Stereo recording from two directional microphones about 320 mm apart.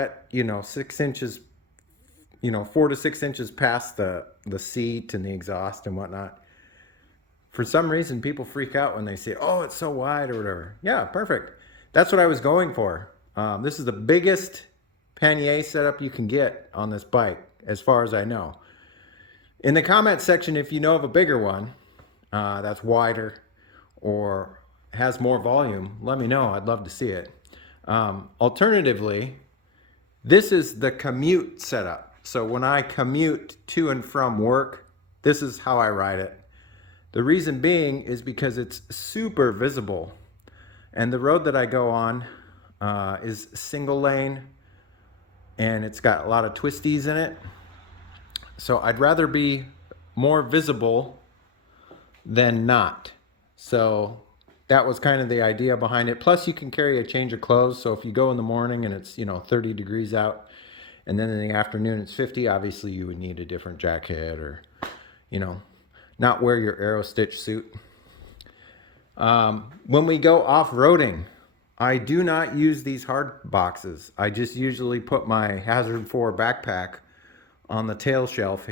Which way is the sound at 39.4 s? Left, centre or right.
Centre.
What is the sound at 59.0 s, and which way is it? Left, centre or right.
Speech, centre.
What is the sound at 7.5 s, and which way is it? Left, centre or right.
Speech, centre.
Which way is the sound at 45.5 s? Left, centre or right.
Centre.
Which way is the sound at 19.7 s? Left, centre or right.
Centre.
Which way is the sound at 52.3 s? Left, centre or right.
Centre.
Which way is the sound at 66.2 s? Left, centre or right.
Centre.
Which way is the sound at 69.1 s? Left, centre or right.
Centre.